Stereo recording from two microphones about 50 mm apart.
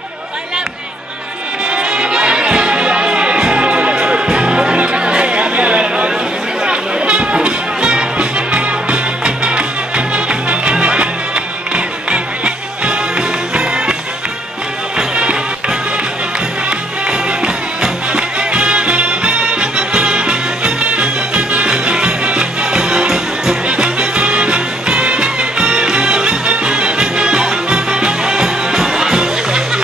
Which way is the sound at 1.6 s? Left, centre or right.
Centre.